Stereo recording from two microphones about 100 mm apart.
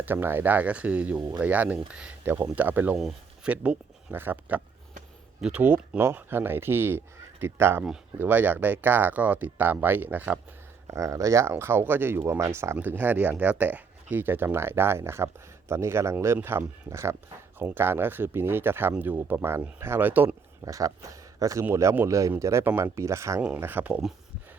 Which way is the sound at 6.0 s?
25° right (ahead or behind).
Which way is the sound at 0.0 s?
20° right (ahead or behind).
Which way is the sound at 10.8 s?
30° right (ahead or behind).